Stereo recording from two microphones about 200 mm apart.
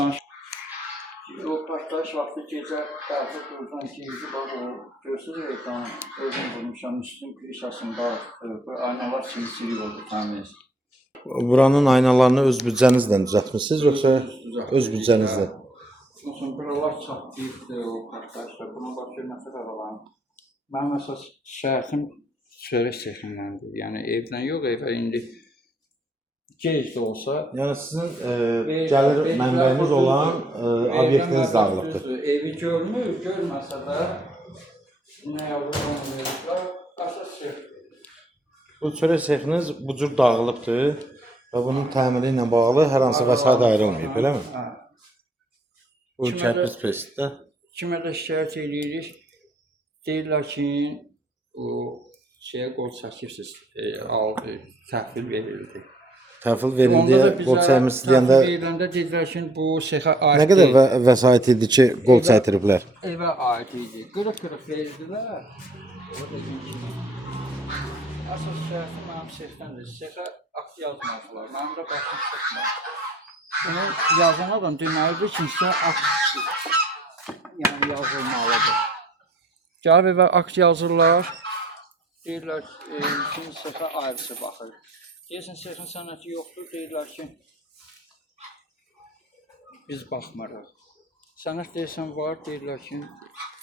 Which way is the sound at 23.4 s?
45° left (ahead or behind).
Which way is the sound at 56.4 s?
10° right (ahead or behind).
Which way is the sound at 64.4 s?
40° left (ahead or behind).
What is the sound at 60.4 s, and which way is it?
Speech, 20° right (ahead or behind).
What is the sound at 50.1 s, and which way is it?
Speech, 55° right (ahead or behind).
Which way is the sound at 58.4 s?
65° right (ahead or behind).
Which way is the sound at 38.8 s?
Centre (ahead or behind).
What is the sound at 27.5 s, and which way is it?
A man's voice, 10° right (ahead or behind).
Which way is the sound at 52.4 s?
65° right (ahead or behind).